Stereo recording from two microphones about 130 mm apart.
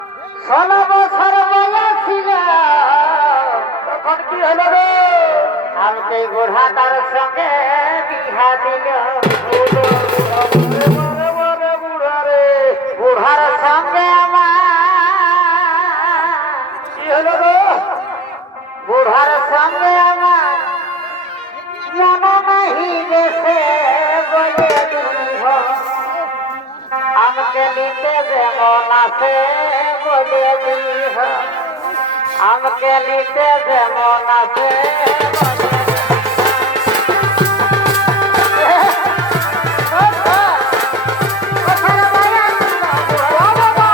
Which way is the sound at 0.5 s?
35° left (ahead or behind).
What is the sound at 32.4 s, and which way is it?
Music, 45° left (ahead or behind).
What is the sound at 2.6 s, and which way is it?
Music, 35° left (ahead or behind).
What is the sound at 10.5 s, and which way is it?
Music, 35° right (ahead or behind).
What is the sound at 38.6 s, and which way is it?
Music, 25° left (ahead or behind).